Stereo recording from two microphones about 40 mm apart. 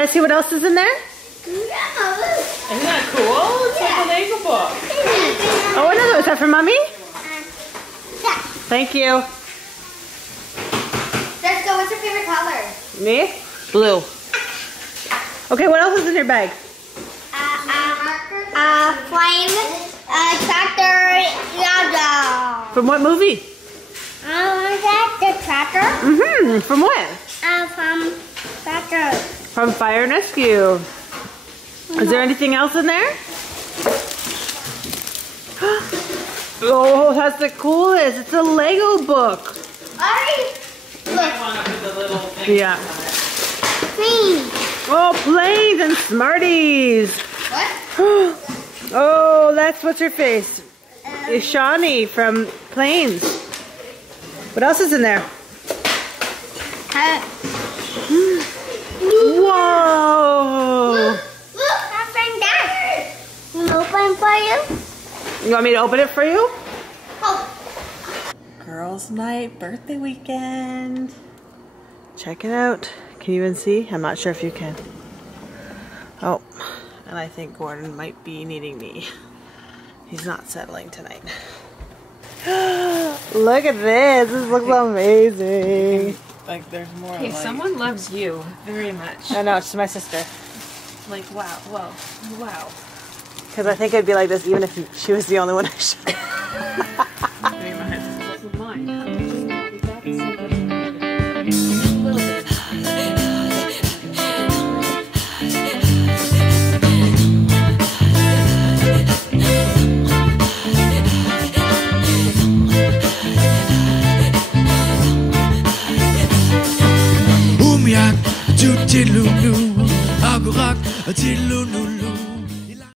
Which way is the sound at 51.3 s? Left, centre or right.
Right.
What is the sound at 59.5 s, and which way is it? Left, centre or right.
A child's voice, right.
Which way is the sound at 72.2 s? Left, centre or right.
Right.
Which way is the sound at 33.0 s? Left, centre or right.
Centre.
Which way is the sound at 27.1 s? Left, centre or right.
Centre.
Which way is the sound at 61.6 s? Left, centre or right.
Centre.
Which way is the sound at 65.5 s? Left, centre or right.
Right.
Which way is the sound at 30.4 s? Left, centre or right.
Centre.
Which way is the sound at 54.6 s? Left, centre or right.
Centre.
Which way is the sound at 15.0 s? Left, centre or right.
Centre.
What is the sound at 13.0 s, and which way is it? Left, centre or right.
A woman's voice, right.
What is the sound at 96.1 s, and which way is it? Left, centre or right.
Chicken, centre.